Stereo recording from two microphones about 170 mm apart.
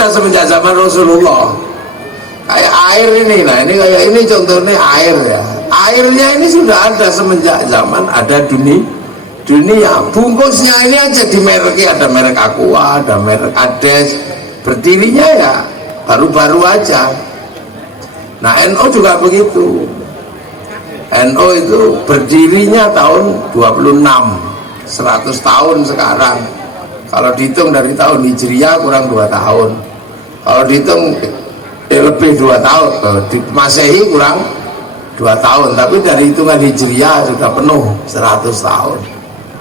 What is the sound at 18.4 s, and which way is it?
A man's voice, 30° right (ahead or behind).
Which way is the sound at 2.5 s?
30° right (ahead or behind).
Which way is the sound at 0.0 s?
35° right (ahead or behind).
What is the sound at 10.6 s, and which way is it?
A man's voice, 35° right (ahead or behind).